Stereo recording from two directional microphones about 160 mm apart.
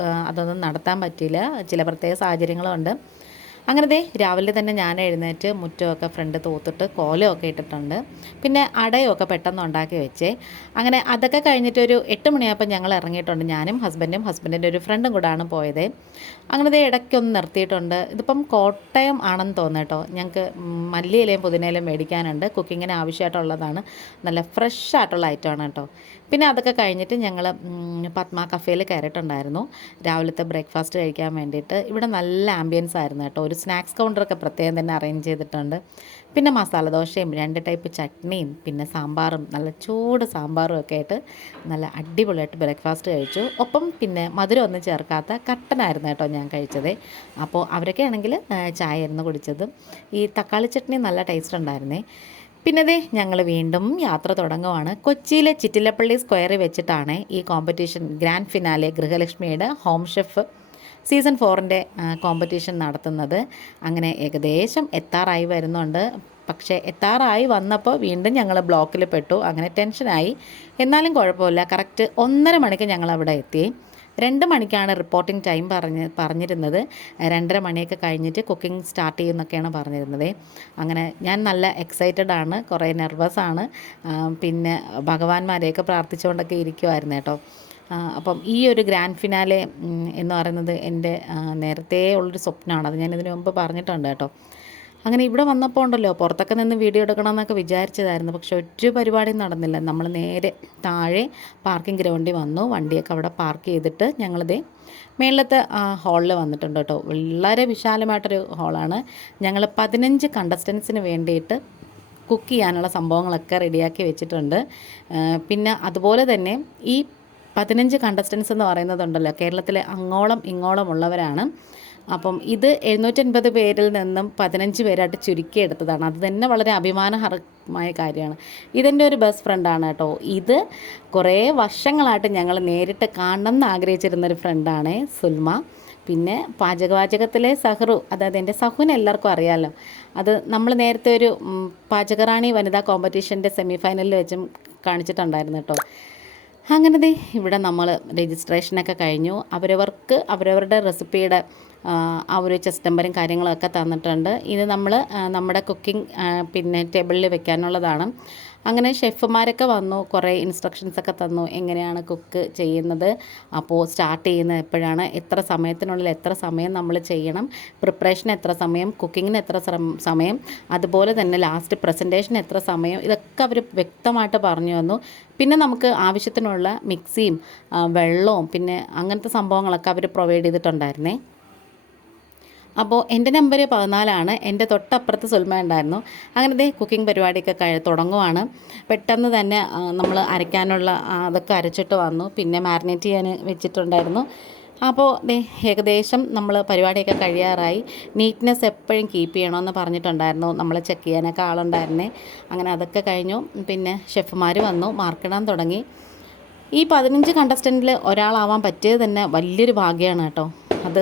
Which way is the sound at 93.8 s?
40° left (ahead or behind).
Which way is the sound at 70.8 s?
45° left (ahead or behind).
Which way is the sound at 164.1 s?
45° left (ahead or behind).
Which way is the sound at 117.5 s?
45° left (ahead or behind).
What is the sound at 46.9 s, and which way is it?
A woman's voice, 40° left (ahead or behind).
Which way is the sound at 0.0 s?
45° left (ahead or behind).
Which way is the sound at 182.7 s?
40° left (ahead or behind).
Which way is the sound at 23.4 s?
40° left (ahead or behind).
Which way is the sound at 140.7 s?
40° left (ahead or behind).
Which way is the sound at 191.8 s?
30° left (ahead or behind).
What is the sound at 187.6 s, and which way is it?
A woman's voice, 45° left (ahead or behind).